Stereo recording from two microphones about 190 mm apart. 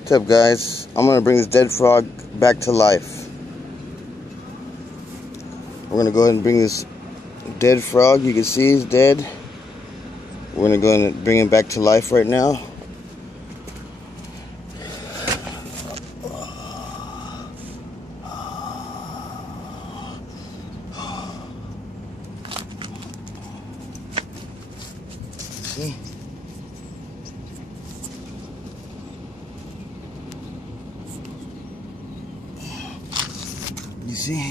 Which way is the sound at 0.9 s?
15° left (ahead or behind).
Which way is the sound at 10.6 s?
15° left (ahead or behind).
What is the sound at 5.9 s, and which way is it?
Speech, 20° left (ahead or behind).